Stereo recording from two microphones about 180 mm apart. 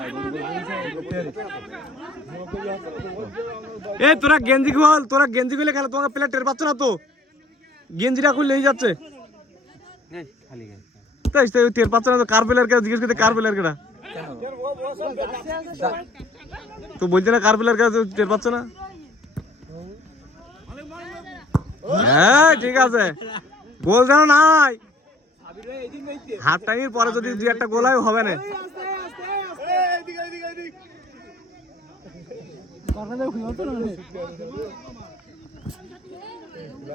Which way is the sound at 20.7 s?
Centre (ahead or behind).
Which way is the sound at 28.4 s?
60° right (ahead or behind).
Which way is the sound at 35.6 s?
Centre (ahead or behind).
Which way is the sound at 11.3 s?
10° right (ahead or behind).